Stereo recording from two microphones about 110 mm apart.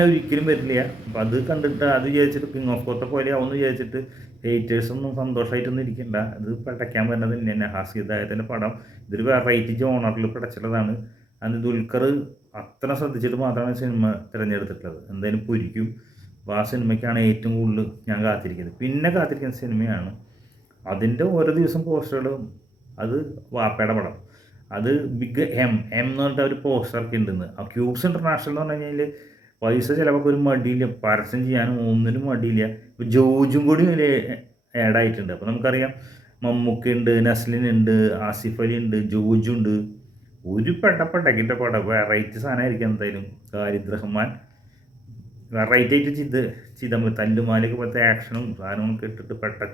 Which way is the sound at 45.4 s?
30° right (ahead or behind).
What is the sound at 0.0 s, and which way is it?
A man's voice, 35° right (ahead or behind).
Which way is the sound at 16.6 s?
35° right (ahead or behind).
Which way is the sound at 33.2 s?
35° right (ahead or behind).